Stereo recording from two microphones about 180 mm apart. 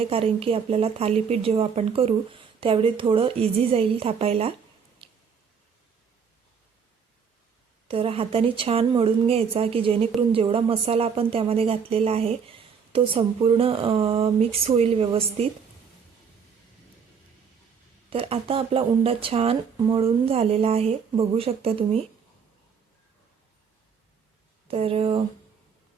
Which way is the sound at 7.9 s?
30° right (ahead or behind).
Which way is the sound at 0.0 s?
30° right (ahead or behind).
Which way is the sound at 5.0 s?
30° right (ahead or behind).